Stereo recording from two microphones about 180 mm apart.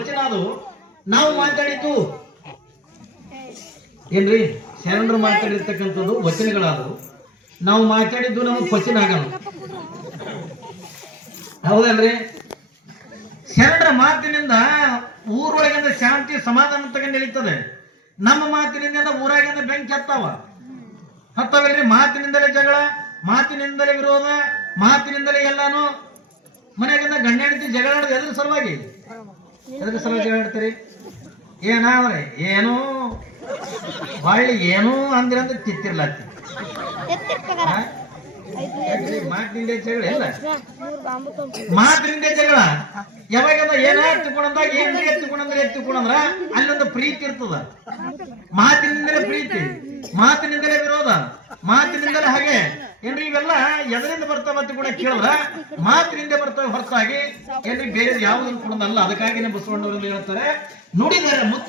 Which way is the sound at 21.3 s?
75° left (ahead or behind).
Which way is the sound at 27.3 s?
65° left (ahead or behind).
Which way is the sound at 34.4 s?
80° left.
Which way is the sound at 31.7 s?
80° left.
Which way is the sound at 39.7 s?
75° left (ahead or behind).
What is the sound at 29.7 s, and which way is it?
Speech, 40° right (ahead or behind).